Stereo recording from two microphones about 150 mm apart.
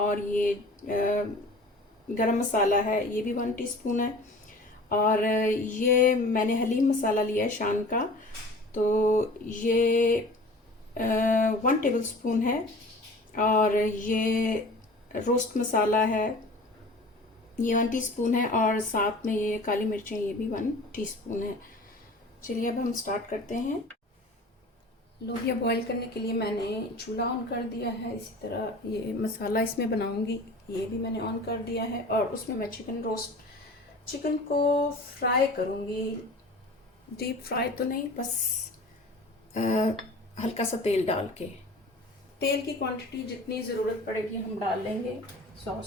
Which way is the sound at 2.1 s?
60° left (ahead or behind).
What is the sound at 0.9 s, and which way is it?
Speech, 65° left (ahead or behind).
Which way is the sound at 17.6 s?
60° left (ahead or behind).